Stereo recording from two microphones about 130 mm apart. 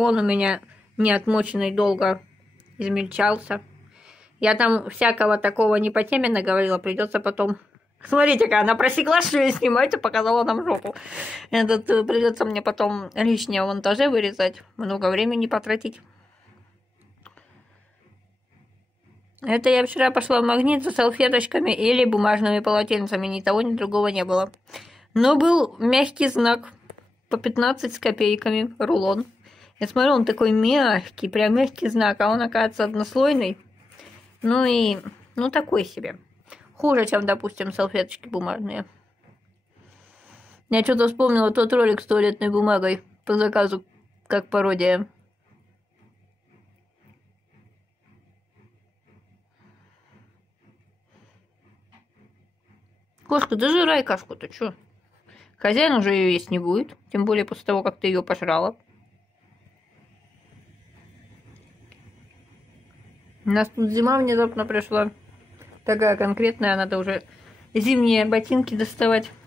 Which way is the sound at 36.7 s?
20° right (ahead or behind).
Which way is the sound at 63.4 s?
5° right (ahead or behind).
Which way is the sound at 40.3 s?
10° right (ahead or behind).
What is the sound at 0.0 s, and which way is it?
Speech, 5° right (ahead or behind).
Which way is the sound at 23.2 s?
5° right (ahead or behind).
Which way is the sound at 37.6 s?
5° right (ahead or behind).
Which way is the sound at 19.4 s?
5° right (ahead or behind).